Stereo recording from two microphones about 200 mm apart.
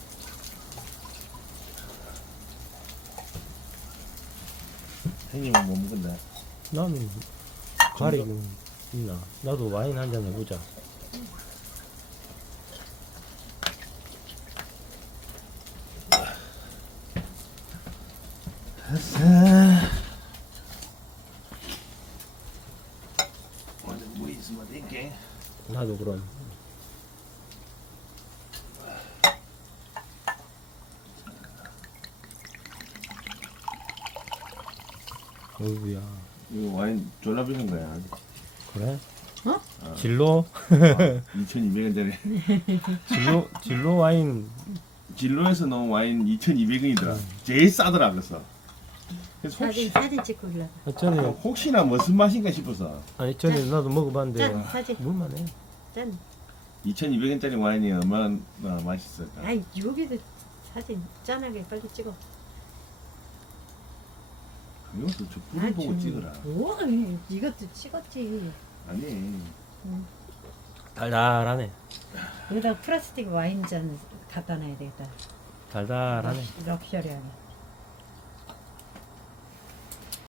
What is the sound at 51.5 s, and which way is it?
Speech, 35° left (ahead or behind).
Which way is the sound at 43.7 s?
5° right (ahead or behind).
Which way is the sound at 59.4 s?
60° right (ahead or behind).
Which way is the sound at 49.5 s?
60° right (ahead or behind).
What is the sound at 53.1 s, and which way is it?
Speech, 5° right (ahead or behind).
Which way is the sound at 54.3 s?
60° right (ahead or behind).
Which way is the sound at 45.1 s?
30° left (ahead or behind).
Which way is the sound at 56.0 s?
60° right (ahead or behind).